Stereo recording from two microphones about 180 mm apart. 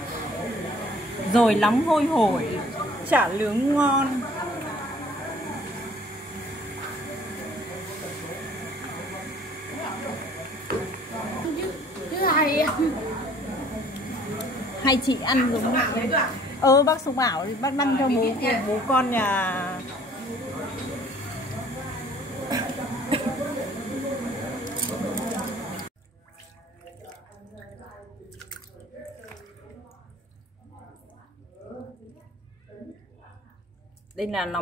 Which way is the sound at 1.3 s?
Centre (ahead or behind).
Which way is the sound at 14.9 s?
25° left (ahead or behind).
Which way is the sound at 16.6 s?
20° left (ahead or behind).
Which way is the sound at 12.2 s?
55° left (ahead or behind).